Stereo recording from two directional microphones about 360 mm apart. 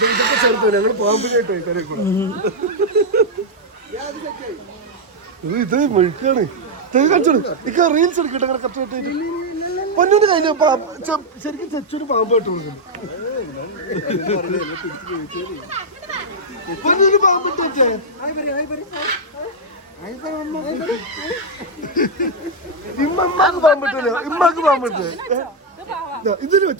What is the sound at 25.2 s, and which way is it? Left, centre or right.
Speech, right.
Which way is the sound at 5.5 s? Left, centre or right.
Right.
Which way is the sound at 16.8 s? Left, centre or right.
Left.